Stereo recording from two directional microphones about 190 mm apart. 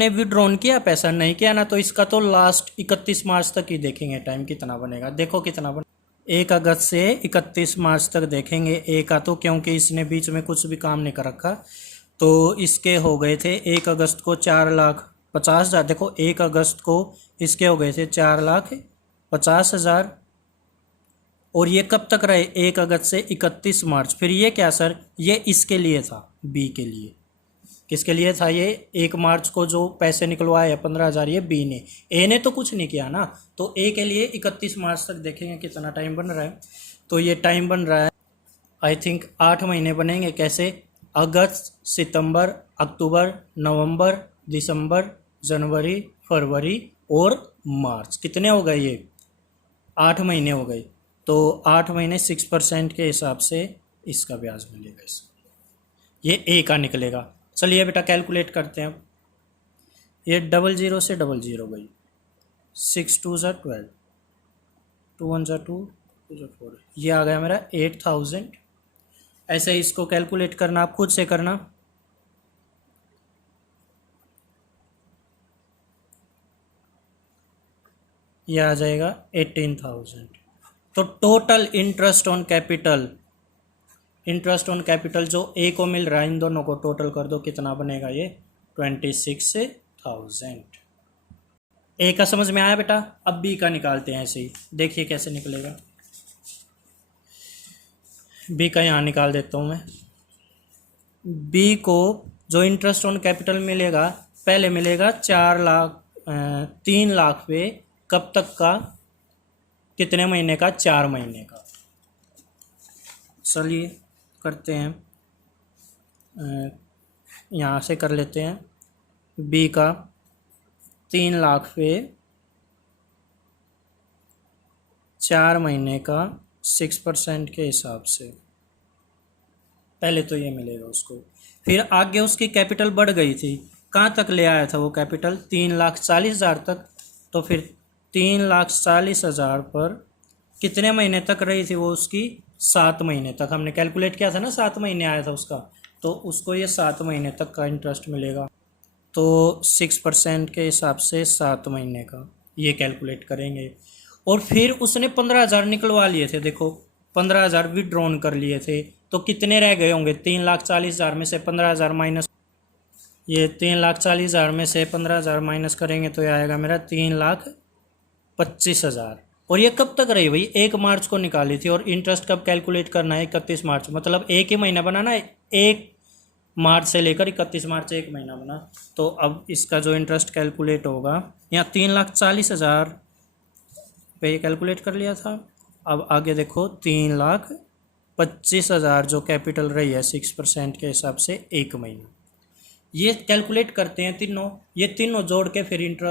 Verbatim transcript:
Withdrawn किया, पैसा नहीं किया ना, तो इसका तो लास्ट इकतीस मार्च तक ही देखेंगे टाइम कितना बनेगा। देखो कितना बने, एक अगस्त से इकतीस मार्च तक देखेंगे ए का, तो क्योंकि इसने बीच में कुछ भी काम नहीं कर रखा, तो इसके हो गए थे एक अगस्त को चार लाख पचास हज़ार। देखो एक अगस्त को इसके हो गए थे चार लाख पचास हज़ार, और ये कब तक रहे, एक अगस्त से इकतीस मार्च। फिर ये क्या सर, ये इसके लिए था, बी के लिए। किसके लिए था ये, एक मार्च को जो पैसे निकलवाए पंद्रह हज़ार, ये बी ने, ए ने तो कुछ नहीं किया ना, तो ए के लिए इकतीस मार्च तक देखेंगे कितना टाइम बन रहा है। तो ये टाइम बन रहा है आई थिंक आठ महीने बनेंगे। कैसे, अगस्त, सितंबर, अक्टूबर, नवंबर, दिसंबर, जनवरी, फरवरी और मार्च। कितने हो गए, ये आठ महीने हो गए। तो आठ महीने सिक्स परसेंट के हिसाब से इसका ब्याज मिलेगा, इसका ये ए का निकलेगा। चलिए बेटा कैलकुलेट करते हैं। ये डबल जीरो से डबल जीरो गई, सिक्स टू ज़ा ट्वेल्व, टू वन ज़ा टू, टू ज़ा फोर, ये आ गया मेरा एट थाउजेंड। ऐसे इसको कैलकुलेट करना, आप खुद से करना। ये आ जाएगा एटीन थाउजेंड। तो total interest on capital, interest on capital जो ए को मिल रहा है, इन दोनों को टोटल कर दो, कितना बनेगा ये ट्वेंटी सिक्स थाउजेंड। ए का समझ में आया बेटा। अब बी का निकालते हैं, ऐसे ही देखिए कैसे निकलेगा। बी का यहाँ निकाल देता हूँ मैं। बी को जो इंटरेस्ट ऑन कैपिटल मिलेगा, पहले मिलेगा चार लाख तीन लाख पे, कब तक का, कितने महीने का, चार महीने का। चलिए करते हैं, यहाँ से कर लेते हैं। बी का तीन लाख पे चार महीने का सिक्स परसेंट के हिसाब से, पहले तो ये मिलेगा उसको। फिर आगे उसकी कैपिटल बढ़ गई थी, कहाँ तक ले आया था वो कैपिटल, तीन लाख चालीस हज़ार तक। तो फिर तीन लाख चालीस हज़ार पर कितने महीने तक रही थी वो उसकी, सात महीने तक। हमने कैलकुलेट किया था ना, सात महीने आया था उसका, तो उसको ये सात महीने तक का इंटरेस्ट मिलेगा। तो सिक्स परसेंट के हिसाब से सात महीने का ये कैलकुलेट करेंगे। और फिर उसने पंद्रह हज़ार निकलवा लिए थे, देखो पंद्रह हज़ार विड्रॉन कर लिए थे, तो कितने रह गए होंगे, तीन लाख चालीस हज़ार में से पंद्रह हज़ार माइनस, ये तीन लाख चालीस हज़ार में से पंद्रह हज़ार माइनस करेंगे तो ये आएगा मेरा तीन लाख पच्चीस हज़ार। और ये कब तक रही भाई, एक मार्च को निकाली थी, और इंटरेस्ट कब कैलकुलेट करना है, इकतीस मार्च। मतलब एक ही महीना बनाना है, एक मार्च से लेकर इकतीस मार्च एक महीना बना। तो अब इसका जो इंटरेस्ट कैलकुलेट होगा, यहाँ तीन लाख चालीस हज़ार पे कैलकुलेट कर लिया था। अब आगे देखो तीन लाख पच्चीस हज़ार जो कैपिटल रही है सिक्स परसेंट के हिसाब से एक महीना, ये कैलकुलेट करते हैं तीनों। ये तीनों जोड़ के फिर इंटरेस्ट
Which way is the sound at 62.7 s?
50° left (ahead or behind).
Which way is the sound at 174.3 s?
45° left (ahead or behind).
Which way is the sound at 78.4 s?
55° left (ahead or behind).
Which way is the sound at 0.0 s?
60° left (ahead or behind).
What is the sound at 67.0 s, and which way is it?
Speech, 50° left (ahead or behind).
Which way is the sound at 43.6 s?
45° left (ahead or behind).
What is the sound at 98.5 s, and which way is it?
Speech, 45° left (ahead or behind).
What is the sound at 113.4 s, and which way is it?
Speech, 55° left (ahead or behind).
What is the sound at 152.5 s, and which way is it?
A man's voice, 50° left (ahead or behind).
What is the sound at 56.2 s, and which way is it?
Speech, 45° left (ahead or behind).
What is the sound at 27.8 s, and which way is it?
Speech, 50° left (ahead or behind).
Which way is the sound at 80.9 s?
50° left (ahead or behind).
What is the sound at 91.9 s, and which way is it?
Speech, 50° left (ahead or behind).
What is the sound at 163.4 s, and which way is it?
A man's voice, 45° left (ahead or behind).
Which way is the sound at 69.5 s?
50° left (ahead or behind).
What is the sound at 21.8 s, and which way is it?
Speech, 55° left (ahead or behind).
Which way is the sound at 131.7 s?
55° left (ahead or behind).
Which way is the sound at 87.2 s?
45° left (ahead or behind).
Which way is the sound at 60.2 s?
50° left (ahead or behind).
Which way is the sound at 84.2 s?
45° left (ahead or behind).